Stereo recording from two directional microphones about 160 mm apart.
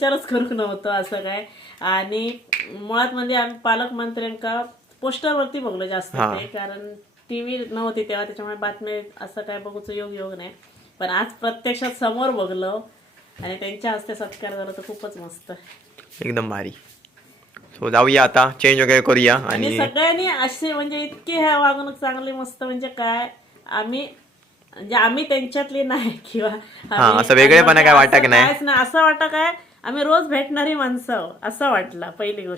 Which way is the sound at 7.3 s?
35° left (ahead or behind).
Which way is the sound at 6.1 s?
5° left (ahead or behind).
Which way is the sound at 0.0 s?
30° left (ahead or behind).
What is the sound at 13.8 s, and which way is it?
Speech, 30° left (ahead or behind).